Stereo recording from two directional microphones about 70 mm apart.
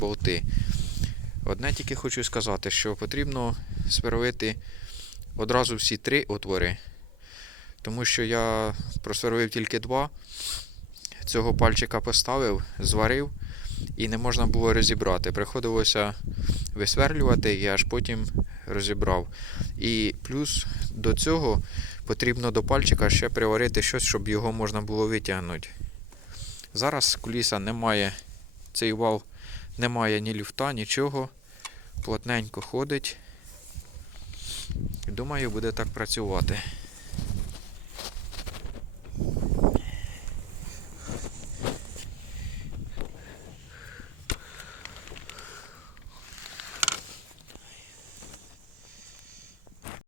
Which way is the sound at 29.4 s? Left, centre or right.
Right.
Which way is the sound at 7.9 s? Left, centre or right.
Right.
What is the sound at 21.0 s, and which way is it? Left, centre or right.
Speech, right.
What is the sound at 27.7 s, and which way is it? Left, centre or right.
Speech, right.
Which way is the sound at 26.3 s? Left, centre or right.
Right.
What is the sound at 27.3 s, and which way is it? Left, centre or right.
Speech, right.